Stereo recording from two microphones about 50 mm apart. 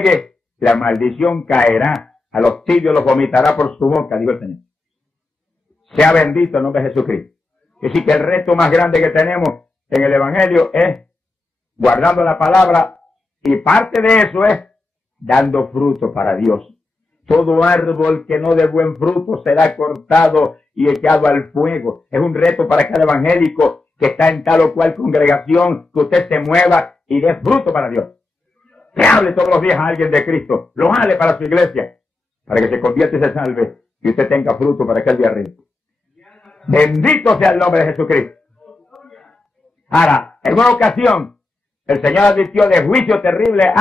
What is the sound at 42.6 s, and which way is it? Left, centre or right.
Speech, centre.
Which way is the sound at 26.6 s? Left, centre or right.
Centre.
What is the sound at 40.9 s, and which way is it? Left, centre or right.
Speech, centre.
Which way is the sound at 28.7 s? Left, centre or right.
Centre.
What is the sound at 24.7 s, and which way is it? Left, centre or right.
Speech, centre.